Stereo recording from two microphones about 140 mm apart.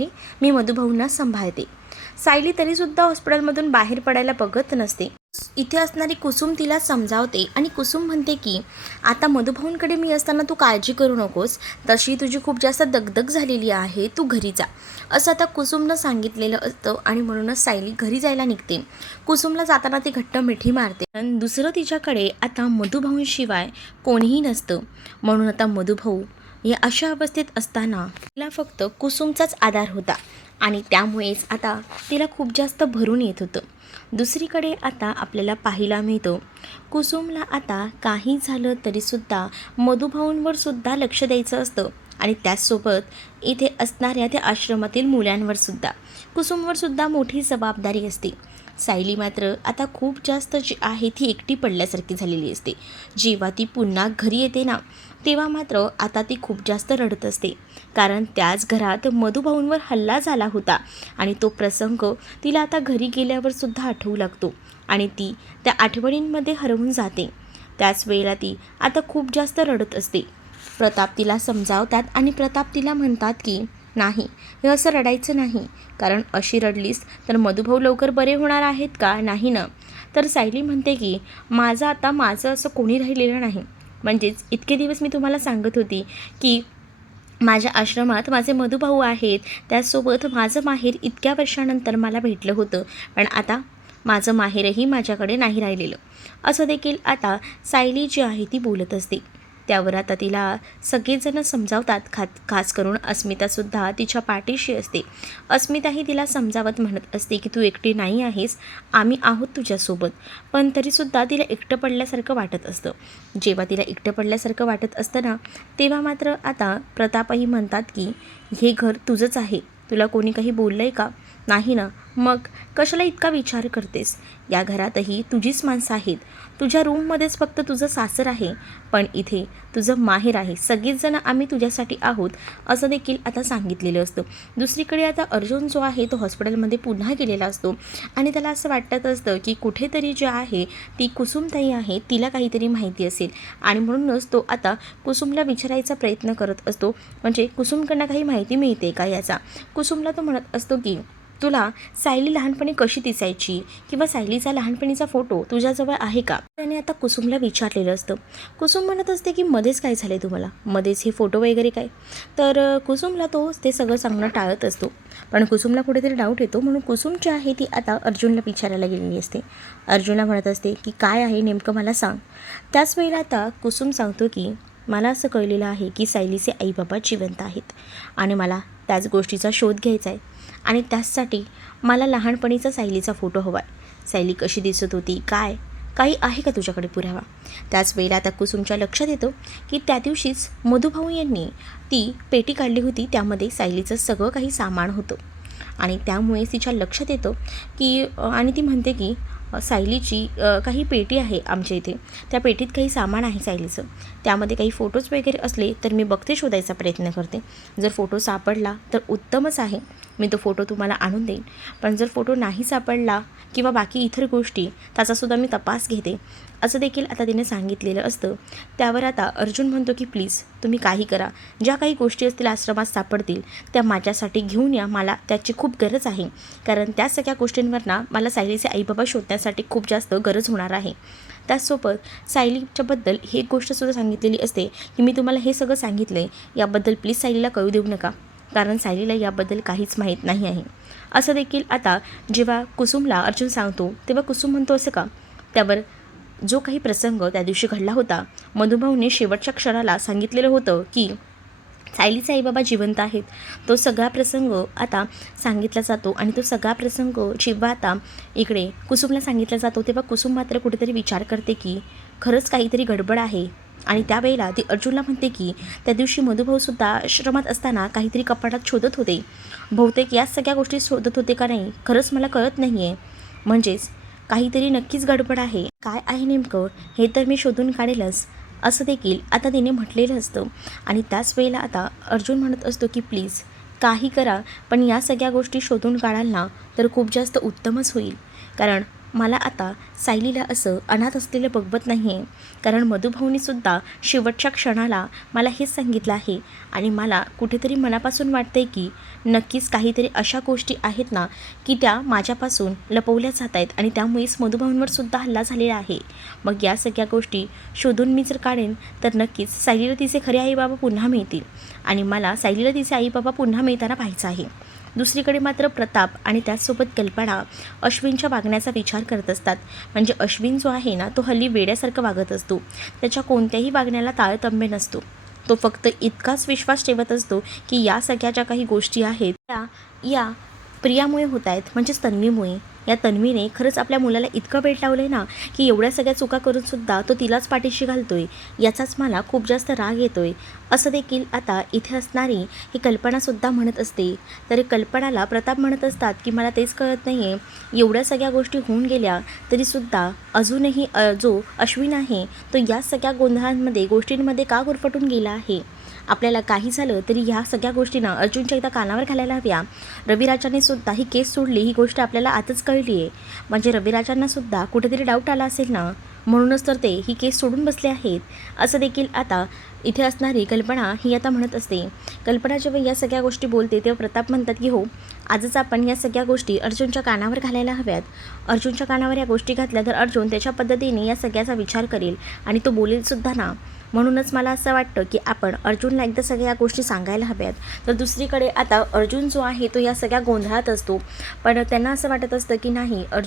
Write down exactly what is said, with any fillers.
मी मधुभाऊंना सांभाळते. सायली तरीसुद्धा हॉस्पिटलमधून बाहेर पडायला बघत नसते. इथे असणारी कुसुम तिला समजावते आणि कुसुम म्हणते की आता मधुभाऊंकडे मी असताना तू काळजी करू नकोस, तशी तुझी खूप जास्त दगदग झालेली आहे, तू घरी जा असं आता कुसुमनं सांगितलेलं असतं आणि म्हणूनच सायली घरी जायला निघते. कुसुमला जाताना ती घट्ट मिठी मारते. पण दुसरं तिच्याकडे आता मधुभाऊंशिवाय कोणीही नसतं. म्हणून आता मधुभाऊ या अशा अवस्थेत असताना तिला फक्त कुसुमचाच आधार होता आणि त्यामुळेच आता तिला खूप जास्त भरून येत होतं. दुसरीकडे आता आपल्याला पाहायला मिळतं कुसुमला आता काही झालं तरीसुद्धा मधुभाऊंवर सुद्धा लक्ष द्यायचं असतं आणि त्याचसोबत इथे असणाऱ्या त्या आश्रमातील मुलांवरसुद्धा कुसुमवरसुद्धा मोठी जबाबदारी असते. सायली मात्र आता खूप जास्त जी आहे ती एकटी पडल्यासारखी झालेली असते. जेव्हा ती पुन्हा घरी येते ना तेव्हा मात्र आता ती खूप जास्त रडत असते, कारण त्याच घरात मधुभाऊंवर हल्ला झाला होता आणि तो प्रसंग तिला आता घरी गेल्यावर सुद्धा आठवू लागतो आणि ती त्या आठवणींमध्ये हरवून जाते. त्याच वेळेला ती आता खूप जास्त रडत असते. प्रताप तिला समजावतात आणि प्रताप तिला म्हणतात की नाही, हे असं रडायचं नाही, कारण अशी रडलीस तर मधुभाऊ लवकर बरे होणार आहेत का, नाही ना. तर सायली म्हणते की माझं आता माझं असं कोणी राहिलेलं नाही. म्हणजेच इतके दिवस मी तुम्हाला सांगत होती की माझ्या आश्रमात माझे मधुभाऊ आहेत, त्यासोबत माझं माहेर इतक्या वर्षानंतर मला भेटलं होतं, पण आता माझं माहेरही माझ्याकडे नाही राहिलेलं असं देखील आता सायली जी आहे ती बोलत असते. त्यावर आता तिला सगळेजण समजावतात, खा खास करून अस्मितासुद्धा तिच्या पाठीशी असते. अस्मिताही तिला समजावत म्हणत असते की तू एकटी नाही आहेस, आम्ही आहोत तुझ्यासोबत. पण तरीसुद्धा तिला एकटं पडल्यासारखं वाटत असतं. जेव्हा तिला एकटं पडल्यासारखं वाटत असतं ना तेव्हा मात्र आता प्रतापही म्हणतात की हे घर तुझंच आहे, तुला कोणी काही बोललं आहे का, नाही ना, मग कशाला इतका विचार करतेस. या घरातही तुझीच माणसं आहेत, तुझ्या रूममध्येच फक्त तुझं सासर आहे, पण इथे तुझं माहेर आहे, सगळेच जण आम्ही तुझ्यासाठी आहोत असं देखील आता सांगितलेलं असतं. दुसरीकडे आता अर्जुन जो आहे तो हॉस्पिटलमध्ये पुन्हा गेलेला असतो आणि त्याला असं वाटत असतं की कुठेतरी जे आहे ती कुसुमताई आहे, तिला काहीतरी माहिती असेल आणि म्हणूनच तो आता कुसुमला विचारायचा प्रयत्न करत असतो, म्हणजे कुसुमकडनं काही माहिती मिळते का याचा. कुसुमला तो म्हणत असतो की तुला सायली लहानपणी कशी दिसायची किंवा सायलीचा लहानपणीचा फोटो तुझ्याजवळ आहे का, त्याने आता कुसुमला विचारलेलं असतं. कुसुम म्हणत असते की मध्येच काय झालं आहे तुम्हाला, मध्येच हे फोटो वगैरे काय. तर कुसुमला तो ते सगळं सांगणं टाळत असतो, पण कुसुमला कुठेतरी डाऊट येतो. म्हणून कुसुम जी आहे ती आता अर्जुनला विचारायला गेलेली असते. अर्जुनला म्हणत असते की काय आहे नेमकं मला सांग. त्याच वेळेला आता कुसुम सांगतो की मला असं कळलेलं आहे की सायलीचे आईबाबा जिवंत आहेत आणि मला त्याच गोष्टीचा शोध घ्यायचा आहे आणि त्याचसाठी मला लहानपणीचा सायलीचा फोटो हवा आहे. सायली कशी दिसत होती, काय काही आहे का तुझ्याकडे पुरावा. त्याच वेळेला आता कुसुमच्या लक्षात येतं की त्या दिवशीच मधुभाऊ यांनी ती पेटी काढली होती, त्यामध्ये सायलीचं सगळं काही सामान होतं आणि त्यामुळे तिच्या लक्षात येतं की आणि ती म्हणते की सायलीची काही पेटी आहे आमच्या इथे, त्या पेटीत काही सामान आहे सायलीचं. त्यामध्ये काही फोटोज वगैरे असले तर मी बघते, शोधायचा प्रयत्न करते. जर फोटो सापडला तर उत्तमच आहे, मी तो फोटो तुम्हाला आणून देईन. पण जर फोटो नाही सापडला किंवा बाकी इतर गोष्टी त्याचासुद्धा मी तपास घेते, असं देखील आता तिने सांगितलेलं असतं. त्यावर आता अर्जुन म्हणतो की प्लीज तुम्ही काही करा, ज्या काही गोष्टी असतील आश्रमात सापडतील त्या माझ्यासाठी घेऊन या, मला त्याची खूप गरज आहे. कारण त्या सगळ्या गोष्टींवर ना मला सायलीचे आईबाबा शोधण्यासाठी खूप जास्त गरज होणार आहे. त्याचसोबत सायलीच्याबद्दल ही एक गोष्टसुद्धा सांगितलेली असते की मी तुम्हाला हे सगळं सांगितलं आहे, याबद्दल प्लीज सायलीला कळू देऊ नका, कारण सायलीला याबद्दल काहीच माहीत नाही आहे. असं देखील आता जेव्हा कुसुमला अर्जुन सांगतो तेव्हा कुसुम म्हणतो असं का. त्यावर जो काही प्रसंग त्या दिवशी घडला होता, मधुभाऊने शेवटच्या क्षणाला सांगितलेलं होतं की सायलीचे आईबाबा जिवंत आहेत, तो सगळा प्रसंग आता सांगितला जातो. आणि तो सगळा प्रसंग जेव्हा आता इकडे कुसुमला सांगितला जातो तेव्हा कुसुम मात्र कुठेतरी विचार करते की खरंच काहीतरी गडबड आहे. आणि त्यावेळेला ती अर्जुनला म्हणते की त्या दिवशी मधुभाऊसुद्धा आश्रमात असताना काहीतरी कपाटात शोधत होते, बहुतेक या सगळ्या गोष्टी शोधत होते का नाही खरंच मला कळत नाही आहे. म्हणजेच काहीतरी नक्कीच गडबड आहे, काय आहे नेमकं हे तर मी शोधून काढेलच, असं देखील आता तिने म्हटलेलं असतं. आणि त्याच वेळेला आता अर्जुन म्हणत असतो की प्लीज काही करा, पण या सगळ्या गोष्टी शोधून काढाल ना तर खूप जास्त उत्तमच होईल. कारण मला आता सायलीला असं अनाथ असलेलं बघवत नाही आहे. कारण मधुभाऊनीसुद्धा शेवटच्या क्षणाला मला हेच सांगितलं आहे. आणि मला कुठेतरी मनापासून वाटतं आहे की नक्कीच काहीतरी अशा गोष्टी आहेत ना की त्या माझ्यापासून लपवल्या जात आहेत आणि त्यामुळेच मधुभाऊंवरसुद्धा हल्ला झालेला आहे. मग या सगळ्या गोष्टी शोधून मी जर काढेन तर नक्कीच सायलीला तिचे खरे आईबाबा पुन्हा मिळतील. आणि मला सायलीला तिचे आईबाबा पुन्हा मिळताना पाहायचं आहे. दुसरीकडे मात्र प्रताप आणि त्याचसोबत कल्पना अश्विनच्या वागण्याचा विचार करत असतात. म्हणजे अश्विन जो आहे ना तो हल्ली वेड्यासारखं वागत असतो, त्याच्या कोणत्याही वागण्याला ताळतम्य नसतो. तो फक्त इतकाच विश्वास ठेवत असतो की या सगळ्या ज्या काही गोष्टी आहेत त्या या प्रियामुळे होत आहेत, म्हणजेच तन्वीमुळे. या तन्वीने खरंच आपल्या मुलाला इतकं वेळ लावलं आहे ना की एवढ्या सगळ्या चुका करूनसुद्धा तो तिलाच पाठीशी घालतो आहे, याचाच मला खूप जास्त राग येतो आहे, असं देखील आता इथे असणारी ही कल्पनासुद्धा म्हणत असते. तर कल्पनाला प्रताप म्हणत असतात की मला तेच कळत नाही आहे, एवढ्या सगळ्या गोष्टी होऊन गेल्या तरीसुद्धा अजूनही जो अश्विन आहे तो या सगळ्या गोंधळांमध्ये गोष्टींमध्ये का गुरफटून गेला आहे. आपल्याला काही झालं तरी ह्या सगळ्या गोष्टींना अर्जुनच्या एकदा कानावर घालायला हव्या. रविराजाने सुद्धा ही केस सोडली, ही गोष्ट आपल्याला आताच कळली आहे. म्हणजे रविराजांनासुद्धा कुठेतरी डाऊट आला असेल ना, म्हणूनच तर ते ही केस सोडून बसले आहेत, असं देखील आता इथे असणारी कल्पना ही आता म्हणत असते. कल्पना जेव्हा या सगळ्या गोष्टी बोलते तेव्हा प्रताप म्हणतात की हो आजच आपण या सगळ्या गोष्टी अर्जुनच्या कानावर घालायला हव्यात. अर्जुनच्या कानावर या गोष्टी घातल्या तर अर्जुन त्याच्या पद्धतीने या सगळ्याचा विचार करेल आणि तो बोलेलसुद्धा ना. म्हणूनच मला असं वाटतं की आपण अर्जुनला एकदा सगळ्या या गोष्टी सांगायला हव्यात. तर दुसरीकडे आता अर्जुन जो आहे तो या सगळ्या गोंधळात असतो, पण त्यांना असं वाटत असतं की नाही अर्जुन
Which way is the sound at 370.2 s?
10° left (ahead or behind).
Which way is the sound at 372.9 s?
5° left (ahead or behind).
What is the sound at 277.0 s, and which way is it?
A woman's voice, 10° right (ahead or behind).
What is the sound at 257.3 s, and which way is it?
A woman's voice, 10° right (ahead or behind).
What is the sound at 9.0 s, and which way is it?
A woman's voice, 15° right (ahead or behind).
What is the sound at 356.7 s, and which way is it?
A woman's voice, 15° right (ahead or behind).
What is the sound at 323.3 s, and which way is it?
A woman's voice, 15° left (ahead or behind).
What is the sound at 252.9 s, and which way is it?
A woman's voice, 15° right (ahead or behind).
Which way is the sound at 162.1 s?
Centre (ahead or behind).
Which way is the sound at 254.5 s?
10° right (ahead or behind).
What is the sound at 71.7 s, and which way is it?
A woman's voice, 40° right (ahead or behind).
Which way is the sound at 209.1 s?
15° right (ahead or behind).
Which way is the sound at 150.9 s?
20° right (ahead or behind).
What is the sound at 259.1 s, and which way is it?
A woman's voice, 10° right (ahead or behind).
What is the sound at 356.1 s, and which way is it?
A woman's voice, centre (ahead or behind).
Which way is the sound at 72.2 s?
30° right (ahead or behind).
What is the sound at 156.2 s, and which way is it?
A woman's voice, 10° right (ahead or behind).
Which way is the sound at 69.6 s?
10° right (ahead or behind).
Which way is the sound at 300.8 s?
10° left (ahead or behind).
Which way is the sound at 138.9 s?
20° right (ahead or behind).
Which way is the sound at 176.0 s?
10° right (ahead or behind).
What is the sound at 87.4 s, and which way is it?
A woman's voice, 10° right (ahead or behind).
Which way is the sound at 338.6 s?
Centre (ahead or behind).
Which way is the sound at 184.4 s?
5° right (ahead or behind).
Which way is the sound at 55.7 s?
25° right (ahead or behind).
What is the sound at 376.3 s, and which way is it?
A woman's voice, centre (ahead or behind).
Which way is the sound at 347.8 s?
10° right (ahead or behind).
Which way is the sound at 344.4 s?
10° right (ahead or behind).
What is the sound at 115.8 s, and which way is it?
A woman's voice, 15° right (ahead or behind).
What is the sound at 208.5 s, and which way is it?
A woman's voice, centre (ahead or behind).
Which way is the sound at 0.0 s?
20° right (ahead or behind).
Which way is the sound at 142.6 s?
15° right (ahead or behind).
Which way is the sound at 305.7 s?
10° right (ahead or behind).